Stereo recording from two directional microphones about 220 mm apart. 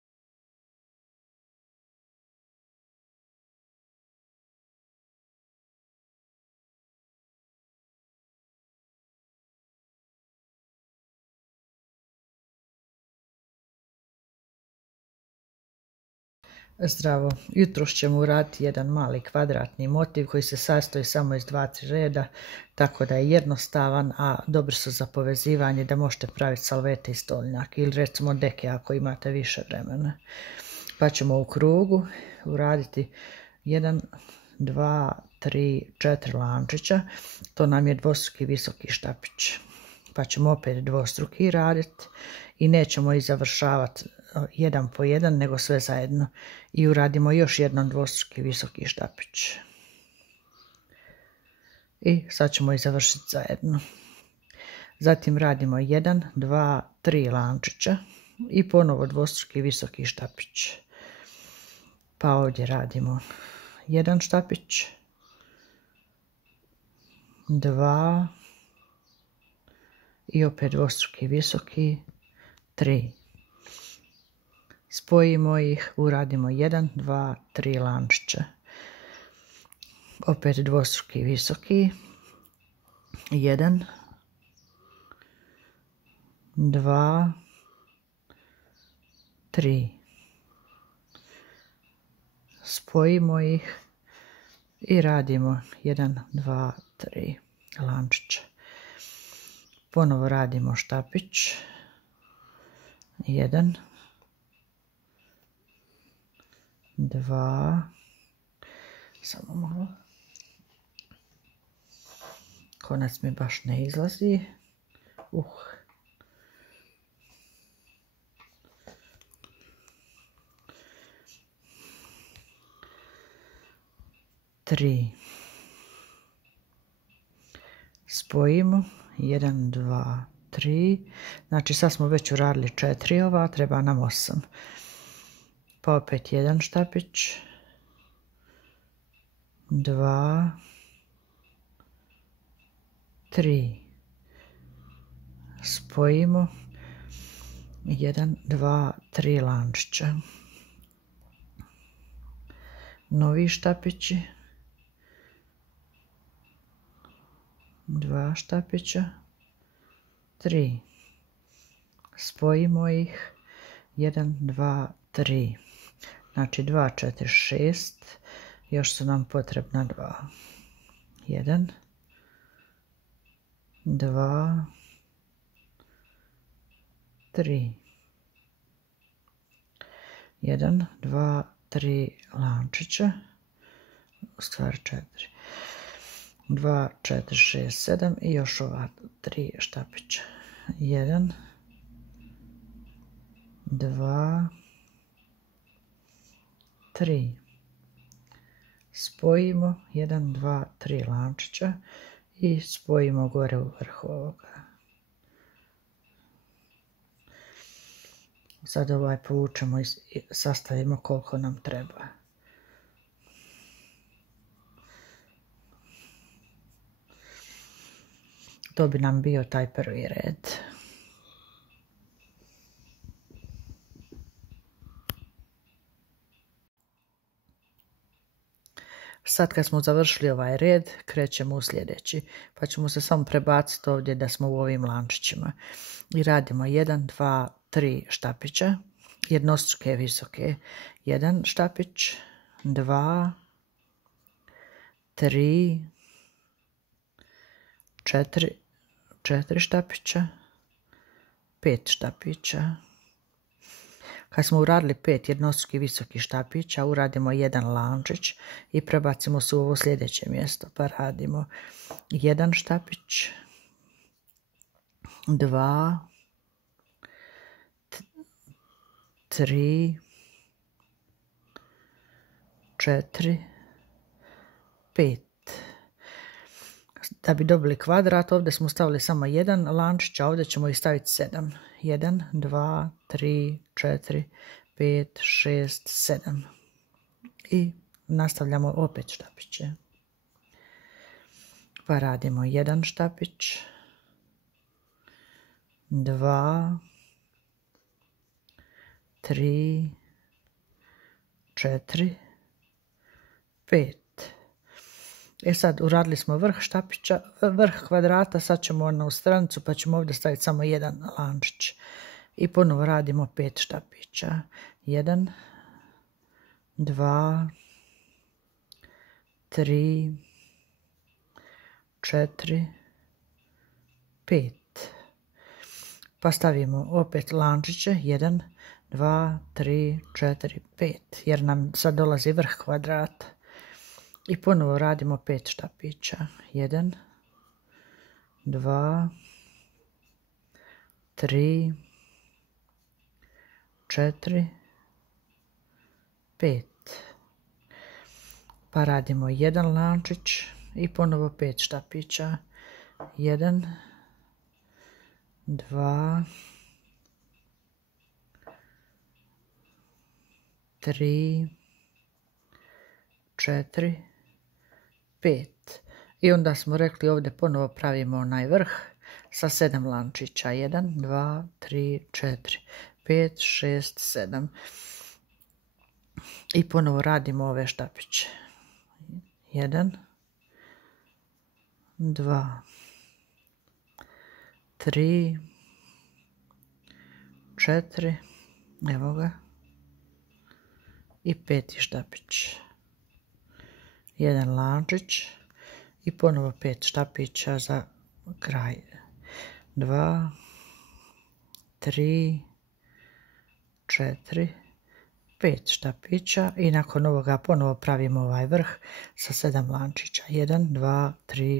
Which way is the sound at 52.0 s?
45° right (ahead or behind).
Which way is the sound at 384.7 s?
50° right (ahead or behind).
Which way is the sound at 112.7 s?
50° right (ahead or behind).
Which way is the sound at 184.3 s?
50° right (ahead or behind).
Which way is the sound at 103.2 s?
45° right (ahead or behind).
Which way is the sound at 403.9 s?
50° right (ahead or behind).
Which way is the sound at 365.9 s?
50° right (ahead or behind).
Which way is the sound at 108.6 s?
50° right (ahead or behind).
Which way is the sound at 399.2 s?
55° right (ahead or behind).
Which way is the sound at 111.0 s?
15° left (ahead or behind).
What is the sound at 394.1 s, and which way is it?
Speech, 50° right (ahead or behind).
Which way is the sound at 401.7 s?
55° right (ahead or behind).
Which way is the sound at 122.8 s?
45° right (ahead or behind).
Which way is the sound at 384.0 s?
50° right (ahead or behind).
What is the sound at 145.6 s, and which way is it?
Speech, 50° right (ahead or behind).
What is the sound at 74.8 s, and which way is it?
Speech, 45° right (ahead or behind).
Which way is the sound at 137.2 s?
45° right (ahead or behind).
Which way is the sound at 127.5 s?
50° right (ahead or behind).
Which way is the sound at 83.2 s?
50° right (ahead or behind).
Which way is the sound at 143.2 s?
45° right (ahead or behind).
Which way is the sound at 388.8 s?
50° right (ahead or behind).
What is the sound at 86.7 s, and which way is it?
Speech, 50° right (ahead or behind).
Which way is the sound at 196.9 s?
45° right (ahead or behind).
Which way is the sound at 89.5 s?
50° right (ahead or behind).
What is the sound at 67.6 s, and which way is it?
Speech, 50° right (ahead or behind).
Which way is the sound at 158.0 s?
45° right (ahead or behind).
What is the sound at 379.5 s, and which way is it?
Speech, 50° right (ahead or behind).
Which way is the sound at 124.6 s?
50° right (ahead or behind).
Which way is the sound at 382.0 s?
50° right (ahead or behind).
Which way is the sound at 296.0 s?
50° right (ahead or behind).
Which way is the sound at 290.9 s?
50° right (ahead or behind).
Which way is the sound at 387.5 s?
50° right (ahead or behind).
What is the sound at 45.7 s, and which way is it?
Speech, 50° right (ahead or behind).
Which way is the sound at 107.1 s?
50° right (ahead or behind).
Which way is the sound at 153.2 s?
45° right (ahead or behind).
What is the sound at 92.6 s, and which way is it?
Speech, 50° right (ahead or behind).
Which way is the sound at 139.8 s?
50° right (ahead or behind).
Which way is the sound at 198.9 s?
45° right (ahead or behind).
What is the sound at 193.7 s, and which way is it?
Speech, 45° right (ahead or behind).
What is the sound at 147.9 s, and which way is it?
Speech, 45° right (ahead or behind).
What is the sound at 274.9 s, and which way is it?
Speech, 50° right (ahead or behind).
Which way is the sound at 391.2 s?
50° right (ahead or behind).